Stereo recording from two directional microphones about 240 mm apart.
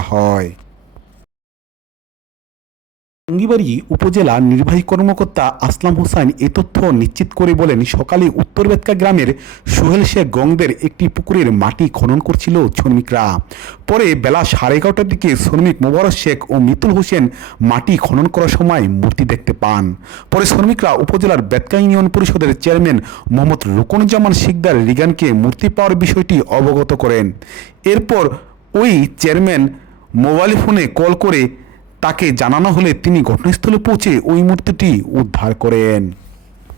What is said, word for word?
হয়। টঙ্গীবাড়ি উপজেলা নির্বাহী কর্মকর্তা আসলাম হোসেন এ তথ্য নিশ্চিত করে বলেন, সকালে উত্তর বেতকা গ্রামের সোহেল শেখ গংদের একটি পুকুরের মাটি খনন করছিল শ্রমিকরা। পরে বেলা সাড়ে এগারোটার দিকে শ্রমিক মোবারক শেখ ও মিতুল হোসেন মাটি খনন করার সময় মূর্তি দেখতে পান। পরে শ্রমিকরা উপজেলার বেতকা ইউনিয়ন পরিষদের চেয়ারম্যান মোহাম্মদ রুকনুজ্জামান শিকদার রিগানকে মূর্তি পাওয়ার বিষয়টি অবগত করেন। এরপর ওই চেয়ারম্যান মোবাইল ফোনে কল করে তাকে জানানো হলে তিনি ঘটনাস্থলে পৌঁছে ওই মূর্তিটি উদ্ধার করেন।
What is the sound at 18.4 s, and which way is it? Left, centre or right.
A man's voice, right.